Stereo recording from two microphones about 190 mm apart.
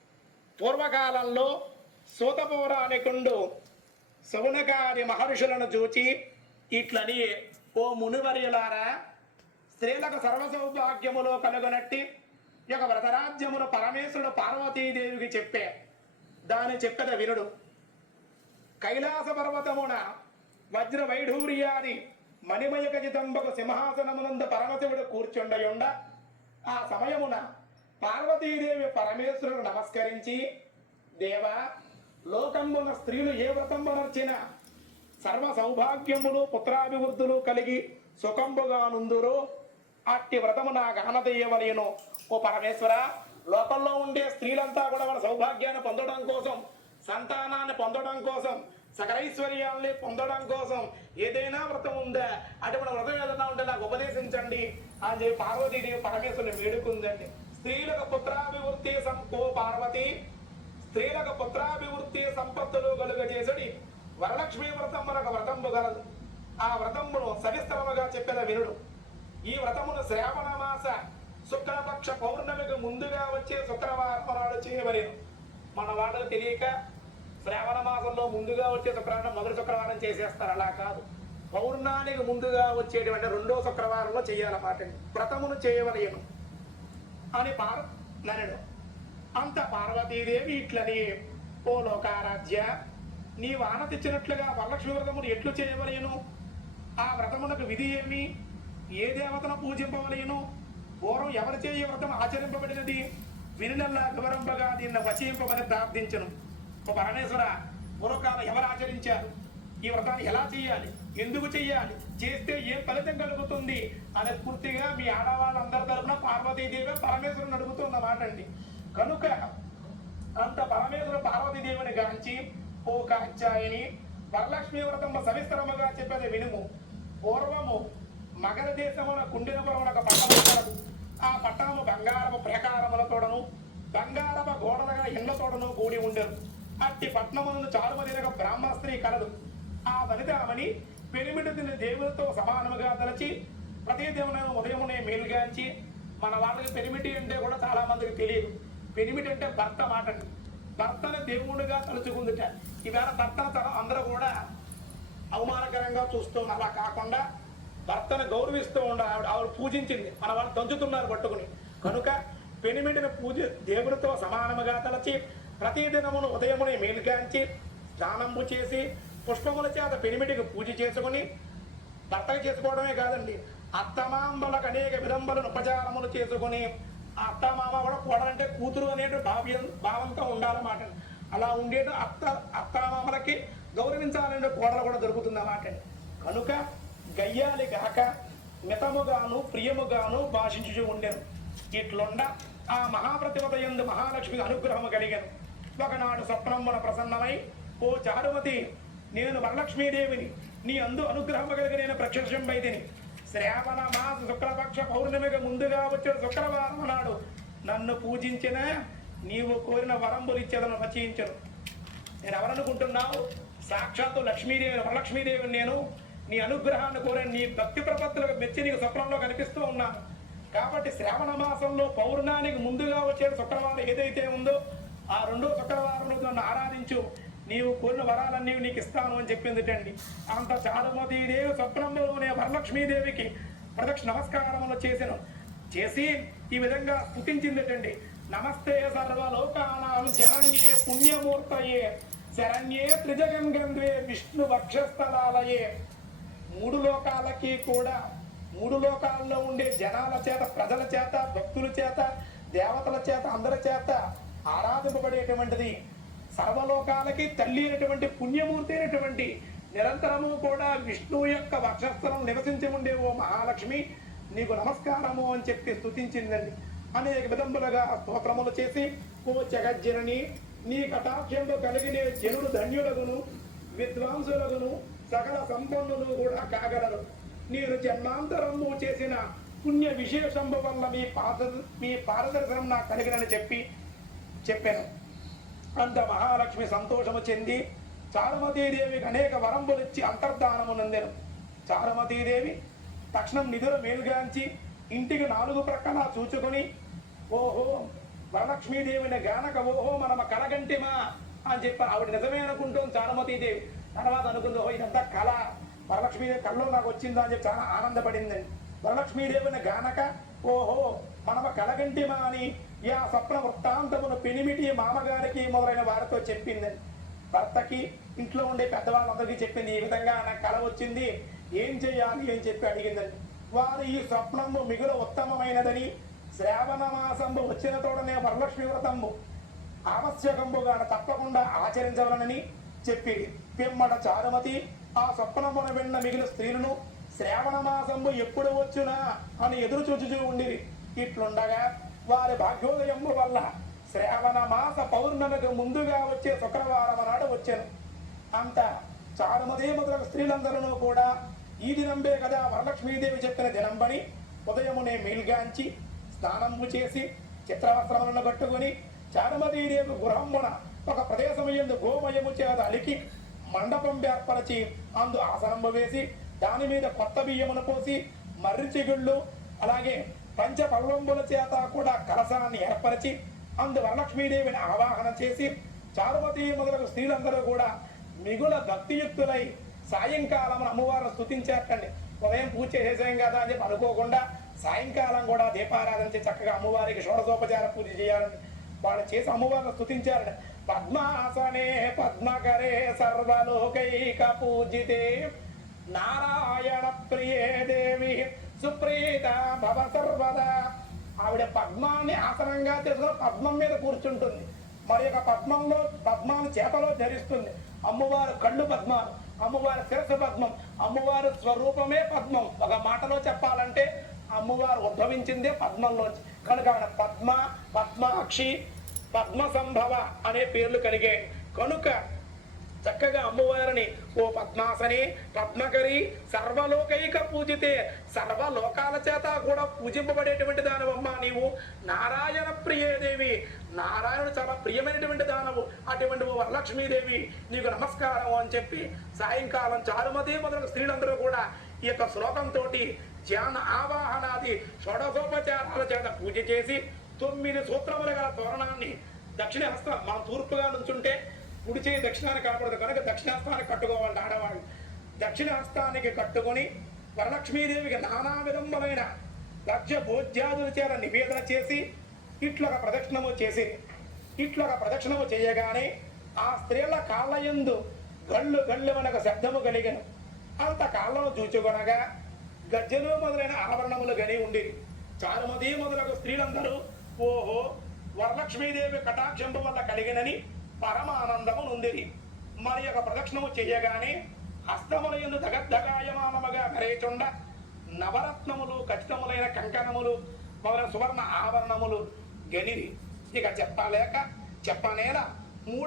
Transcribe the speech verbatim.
పూర్వకాలంలో సూత పౌరాణికుండు సౌనకాది మహర్షులను చూచి ఇట్లని, ఓ మునివర్యులారా, స్త్రీలకు సర్వ సౌభాగ్యములో కలుగునట్టి ఈ యొక్క వ్రతరాజ్యమును పరమేశ్వరుడు పార్వతీదేవికి చెప్పే దాని చెప్పెద వినుడు. కైలాస పర్వతమున వజ్ర వైఢూర్యాది మణిమయ ఖచ్చితంబకు సింహాసనమునందు పరమశివుడు కూర్చుండయుండ ఆ సమయమున పార్వతీదేవి పరమేశ్వరుడు నమస్కరించి, దేవా, లోకమున స్త్రీలు ఏ వ్రతంబనర్చిన సర్వ సౌభాగ్యములు పుత్రాభివృద్ధులు కలిగి సుఖంబుగా నుందురో అట్టి వ్రతము నా గహనతయ్యవలేను. ఓ పరమేశ్వర, లోకంలో ఉండే స్త్రీలంతా కూడా వాళ్ళ సౌభాగ్యాన్ని పొందడం కోసం, సంతానాన్ని పొందడం కోసం, సకలైశ్వర్యాల్ని పొందడం కోసం ఏదైనా వ్రతం ఉందా, అటువంటి వ్రతం ఏదైనా ఉంటే నాకు ఉపదేశించండి అని చెప్పి పార్వతీదేవి పరమేశ్వరుని వేడుకుందండి. స్త్రీలకు పుత్రాభివృద్ధి ఓ పార్వతి, స్త్రీలకు పుత్రాభివృద్ధి సంపత్తులు కలుగజేసుడి వరలక్ష్మీ వ్రతం మనకు వ్రతంబు గలదు. ఆ వ్రతమును సవిస్తరముగా చెప్పిన వినుడు. ఈ వ్రతమును శ్రావణ మాస శుక్లపక్ష పౌర్ణమికి ముందుగా వచ్చే శుక్రవారం నాడు చేయవలేను. మన వాళ్ళకు తెలియక శ్రావణ మాసంలో ముందుగా వచ్చే శుక్రవారం మొదటి శుక్రవారం చేసేస్తారు. అలా కాదు, పౌర్ణానికి ముందుగా వచ్చేటువంటి రెండో శుక్రవారంలో చేయాలన్నమాట. వ్రతమును చేయవలేను అని పార్ ననుడు. అంత పార్వతీదేవి ఇట్లని, ఓ లోకారాధ్య, నీ వాన తెచ్చినట్లుగా వరలక్ష్మి వ్రతమును ఎట్లు చేయవలేను? ఆ వ్రతమునకు విధి ఏమి? ఏ దేవతను పూజింపవలేను? పూర్వం ఎవరి చేయ వ్రతం ఆచరింపబడినది? వినినల్లా వివరంపగా దీన్ని వచింపమని ప్రార్థించను. ఓ పరమేశ్వర, పూర్వకాలం ఎవరు ఆచరించారు? ఈ వ్రతాన్ని ఎలా చేయాలి? ఎందుకు చెయ్యాలి? చేస్తే ఏం ఫలితం కలుగుతుంది అని పూర్తిగా మీ ఆడవాళ్ళందరి తరఫున పార్వతీదేవి పరమేశ్వరుని అడుగుతున్నమాట అండి. కనుక అంత పరమేశ్వరుడు పార్వతీదేవిని గాంచి, ఓ కాచాయని, వరలక్ష్మీ వ్రతం సవిస్తరముగా చెప్పేది వినుము. పూర్వము మగర దేశమున కుండినపురం ఒక పట్టణం కలదు. ఆ పట్టణము బంగారపు ప్రకారములతోడను బంగారప గోడలుగా ఎండతోడను కూడి ఉండరు. అట్టి పట్టణమును చారుమదినక బ్రాహ్మణ స్త్రీ కలదు. ఆ వనిత ఆమెని పెనిమిటి తిని దేవులతో సమానముగా తలచి ప్రతి దేవుని ఉదయమునే మేలుగాంచి, మన వాళ్ళకి పెనిమిటి అంటే కూడా చాలా మందికి తెలియదు. పెనిమిటి అంటే భర్త మాట. భర్తను దేవుడుగా తలుచుకుందిట. ఈవేళ భర్తను తరం అందరూ కూడా అవమానకరంగా చూస్తాం. అలా కాకుండా భర్తను గౌరవిస్తూ ఉండ ఆవిడ ఆవిడ పూజించింది. మన వాళ్ళు దంచుతున్నారు పట్టుకుని. కనుక పెనిమిటిని పూజ దేవుడితో సమానముగా తలచి ప్రతిదినమును ఉదయముని మేలుగాంచి స్నానంబు చేసి పుష్పముల చేత పెనిమిటికి పూజ చేసుకుని, భర్తకు చేసుకోవడమే కాదండి, అత్తమామలకు అనేక విలంబలను ఉపచారములు చేసుకుని, ఆ అత్తమామ కూడా కూడాలంటే కూతురు అనేటు భావ్యం భావంతో ఉండాలన్నమాట. అలా ఉండేటు అత్త అత్తమామలకి గౌరవించాలంటే కోడలు కూడా దొరుకుతుంది అన్నమాట. కనుక గయ్యాలి కాక మితముగాను ప్రియముగాను భాషించు ఉండెను. ఇట్లుండ ఆ మహాప్రతివత యందు మహాలక్ష్మికి అనుగ్రహము కలిగాను. ఒకనాడు స్వప్నమున ప్రసన్నమై, ఓ చారుమతి, నేను వరలక్ష్మీదేవిని, నీ అందు అనుగ్రహము కలిగి నేను ప్రత్యక్షంపైతిని. శ్రావణ మాస శుక్లపక్ష పౌర్ణమికి ముందుగా వచ్చిన శుక్రవారం నాడు నన్ను పూజించిన నీవు కోరిన వరంబులు ఇచ్చేదను రచయించను. నేను ఎవరనుకుంటున్నావు? సాక్షాత్తు లక్ష్మీదేవి వరలక్ష్మీదేవిని. నేను నీ అనుగ్రహాన్ని కోరిన నీ భక్తి ప్రపత్తులకు మెచ్చి నీకు స్వప్నంలో కనిపిస్తూ ఉన్నాను. కాబట్టి శ్రావణ మాసంలో పౌర్ణానికి ముందుగా వచ్చే శుక్రవారం ఏదైతే ఉందో ఆ రెండో శుక్రవారంలో నన్ను ఆరాధించు, నీవు కోరిన వరాలన్నీ నీకు ఇస్తాను అని చెప్పిందిటండి. అంత చారుమతీదేవి స్వప్నంలోనే వరలక్ష్మీదేవికి ప్రదక్షిణ నమస్కారములు చేసిన చేసి ఈ విధంగా స్తుతించిందిటండి. నమస్తే సర్వలోకానాం జనన్యే పుణ్యమూర్తయే శరణ్యే త్రిజగంగంధ్వే విష్ణు వక్షస్థలాలయే. మూడు లోకాలకి కూడా, మూడు లోకాల్లో ఉండే జనాల చేత, ప్రజల చేత, భక్తుల చేత, దేవతల చేత, అందరి చేత ఆరాధింపబడేటువంటిది. సర్వలోకాలకి తల్లి అయినటువంటి పుణ్యమూర్తి అయినటువంటి నిరంతరము కూడా విష్ణువు యొక్క వక్షస్థలం నివసించి ఉండే ఓ మహాలక్ష్మి, నీకు నమస్కారము అని చెప్పి స్తుతించిందండి. అనేక విధములుగా స్తోత్రములు చేసి ఓ జగజ్జనని నీ కటాక్షంలో కలిగిన జనుడు ధన్యులగును విద్వాంసులగును సకల సంపన్నులు కూడా కాగలరు. నేను జన్మాంతరము చేసిన పుణ్య విశేషంబ వల్ల మీ పాద మీ పారదర్శనం నాకు కలిగినని చెప్పి చెప్పాను. అంత మహాలక్ష్మి సంతోషము చెంది చారుమతీదేవికి అనేక వరంబులు ఇచ్చి అంతర్ధానము నందెను. చారుమతీదేవి తక్షణం నిధుల మేలుగాంచి ఇంటికి నాలుగు ప్రక్కన చూచుకొని ఓహో వరలక్ష్మీదేవిని గానక ఓహో మనమ కలగంటిమా అని చెప్పారు. ఆవిడ నిజమే అనుకుంటుంది చారుమతీదేవి. తర్వాత అనుకుంది ఓహో ఇదంతా కళ, వరలక్ష్మీదేవి కళ్ళలో నాకు వచ్చిందా అని చెప్పి చాలా ఆనందపడిందండి. వరలక్ష్మీదేవిని గానక ఓహో మనమ కలగంటిమా అని యా స్వప్న వృత్తాంతమును పెనిమిటి మామగారికి మొదలైన వారితో చెప్పిందండి. భర్తకి ఇంట్లో ఉండే పెద్దవాళ్ళందరికీ చెప్పింది, ఈ విధంగా నాకు కళ వచ్చింది, ఏం చెయ్యాలి అని చెప్పి అడిగిందండి. వారు ఈ స్వప్నము మిగుల ఉత్తమమైనదని శ్రావణ మాసంబు వచ్చిన తోడనే వరలక్ష్మి వ్రతము ఆవశ్యకంబుగా తప్పకుండా ఆచరించవలనని చెప్పి పిమ్మట చారుమతి ఆ స్వప్నమున విన్న మిగిలిన స్త్రీలను శ్రావణ మాసంబు ఎప్పుడు వచ్చునా అని ఎదురు చూచుచూ ఉండిరి. ఇట్లుండగా వారి భాగ్యోదయము వల్ల శ్రావణ మాస పౌర్ణమికి ముందుగా వచ్చే శుక్రవారం నాడు వచ్చాను. అంత చారుమతి మొదలగు స్త్రీలందరూ కూడా ఈ దినంబే కదా వరలక్ష్మీదేవి చెప్పిన దినంబని ఉదయమునే మేల్గాంచి స్నానంపు చేసి చిత్రవస్త్రములను కట్టుకుని చారుమతీదేవి గృహమున ఒక ప్రదేశం ఎందు గోమయము చేత అలికి మండపం ఏర్పరచి అందు ఆసనంబు వేసి దాని మీద కొత్త బియ్యమును పోసి మర్రి చిగుళ్ళు అలాగే పంచ పల్లంబుల చేత కూడా కలశాన్ని ఏర్పరిచి అందు వరలక్ష్మీదేవిని ఆవాహన చేసి చారుమతి మొదలగు స్త్రీలందరూ కూడా మిగుల భక్తియుక్తులై సాయంకాలం అమ్మవారిని స్తుతించేటండి. ఉదయం పూజ చేసేసాం కదా అని చెప్పి అనుకోకుండా సాయంకాలం కూడా దీపారాధన చేసి చక్కగా అమ్మవారికి షోడశోపచార పూజ చేయాలని వాళ్ళు చేసి అమ్మవారిని స్తుతించారండి. పద్మాసనే పద్మకరే సర్వలోకైక పూజితే నారాయణ ప్రియే దేవి సుప్రీత భవ సర్వదా. ఆవిడ పద్మాన్ని ఆసనంగా తీసుకుని పద్మం మీద కూర్చుంటుంది. మరి యొక్క పద్మంలో పద్మాన్ని చేపలో ధరిస్తుంది. అమ్మవారు కళ్ళు పద్మాలు, అమ్మవారి శిరస్సు పద్మం, అమ్మవారి స్వరూపమే పద్మం. ఒక మాటలో చెప్పాలంటే అమ్మవారు ఉద్భవించిందే పద్మంలోంచి. కనుక ఆవిడ పద్మ, పద్మాక్షి, పద్మ సంభవ అనే పేర్లు కలిగాయి. కనుక చక్కగా అమ్మవారిని ఓ పద్మాసని పద్మకరి సర్వలోకైక పూజితే సర్వలోకాల చేత కూడా పూజింపబడేటువంటి దానవమ్మ నీవు. నారాయణ ప్రియదేవి, నారాయణుడు చాలా ప్రియమైనటువంటి దానవు. అటువంటి ఓ వరలక్ష్మీదేవి నీకు నమస్కారం అని చెప్పి సాయంకాలం చారుమతి మొదలగు స్త్రీలందరూ కూడా ఈ యొక్క శ్లోకంతో ధ్యాన ఆవాహనాది షోడశోపచారాల చేత పూజ చేసి తొమ్మిది సూత్రములు గల తోరణాన్ని దక్షిణ హస్తం మా తూర్పుగా నుంచుంటే కుడి చేయి దక్షిణానికి కనపడదు కనుక దక్షిణహస్తానికి కట్టుకోవాలి ఆడవాళ్ళు. దక్షిణహస్తానికి కట్టుకొని వరలక్ష్మీదేవికి నానా విధములైన లక్ష్య భోజ్యాదుల చేత నివేదన చేసి ఇట్లొక ప్రదక్షిణము చేసి ఇట్లొక ప్రదక్షిణము చేయగానే ఆ స్త్రీల కాళ్ళ యందు గళ్ళు గళ్ళు మనకు శబ్దము కలిగను. అంత కాళ్ళను చూచుకొనగా గజ్జలు మొదలైన ఆభరణములు గని ఉండేది. చారుమతి మొదలగు స్త్రీలందరూ ఓహో వరలక్ష్మీదేవి కటాక్షంపు వల్ల కలిగినని పరమానందము నొందిరి. మరి యొక్క ప్రదక్షిణము చేయగానే హస్తముల యందు దగద్దగాయమానముగా మెరేచుండ నవరత్నములు ఖచ్చితములైన కంకణములు మొదలైన సువర్ణ ఆభరణములు గనిరి. ఇక చెప్పలేక చెప్పనేలా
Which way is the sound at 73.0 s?
25° left (ahead or behind).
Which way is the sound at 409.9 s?
60° left (ahead or behind).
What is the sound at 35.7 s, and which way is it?
Speech, 45° left (ahead or behind).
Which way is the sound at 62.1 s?
25° left (ahead or behind).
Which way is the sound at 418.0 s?
35° left (ahead or behind).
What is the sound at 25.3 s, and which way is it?
Speech, 60° left (ahead or behind).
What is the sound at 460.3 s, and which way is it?
Speech, 55° left (ahead or behind).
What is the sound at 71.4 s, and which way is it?
Vehicle, 25° left (ahead or behind).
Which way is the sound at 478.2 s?
45° left (ahead or behind).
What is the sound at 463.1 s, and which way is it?
Speech, 55° left (ahead or behind).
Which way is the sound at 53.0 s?
25° left (ahead or behind).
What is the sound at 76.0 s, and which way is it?
Speech, 30° left (ahead or behind).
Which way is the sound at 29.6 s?
65° left (ahead or behind).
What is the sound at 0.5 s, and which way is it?
A man's voice, 25° left (ahead or behind).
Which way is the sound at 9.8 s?
50° left (ahead or behind).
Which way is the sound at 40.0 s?
40° left (ahead or behind).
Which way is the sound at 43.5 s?
30° left (ahead or behind).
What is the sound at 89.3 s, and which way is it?
Speech, 40° left (ahead or behind).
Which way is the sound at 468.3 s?
55° left (ahead or behind).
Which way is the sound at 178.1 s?
35° left (ahead or behind).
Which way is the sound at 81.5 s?
25° left (ahead or behind).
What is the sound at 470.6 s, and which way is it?
Speech, 55° left (ahead or behind).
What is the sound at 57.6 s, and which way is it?
Speech, 25° left (ahead or behind).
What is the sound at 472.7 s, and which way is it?
A man's voice, 50° left (ahead or behind).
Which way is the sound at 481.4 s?
40° left (ahead or behind).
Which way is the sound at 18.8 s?
55° left (ahead or behind).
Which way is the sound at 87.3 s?
35° left (ahead or behind).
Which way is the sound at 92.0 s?
40° left (ahead or behind).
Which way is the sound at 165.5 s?
25° left (ahead or behind).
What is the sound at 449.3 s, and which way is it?
A woman's voice, 30° left (ahead or behind).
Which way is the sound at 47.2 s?
30° left (ahead or behind).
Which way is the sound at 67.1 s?
20° left (ahead or behind).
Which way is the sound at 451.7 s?
40° left (ahead or behind).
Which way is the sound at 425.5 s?
20° left (ahead or behind).